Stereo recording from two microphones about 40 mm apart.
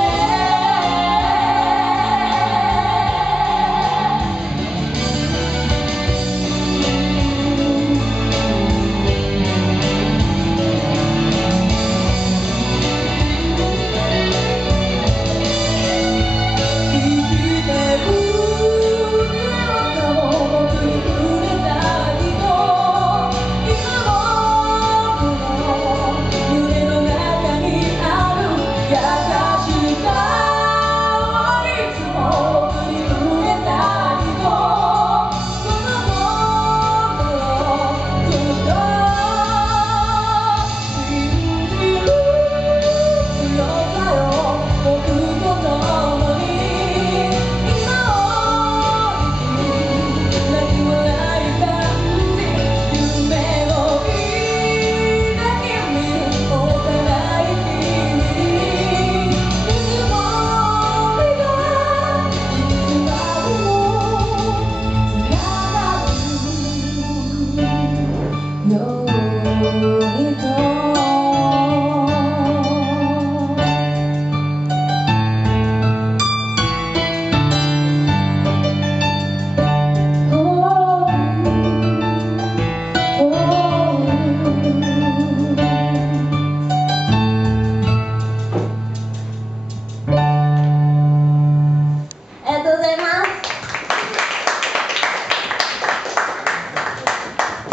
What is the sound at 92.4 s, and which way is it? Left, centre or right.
Clapping, centre.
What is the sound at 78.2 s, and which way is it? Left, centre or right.
Music, centre.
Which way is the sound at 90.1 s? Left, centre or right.
Centre.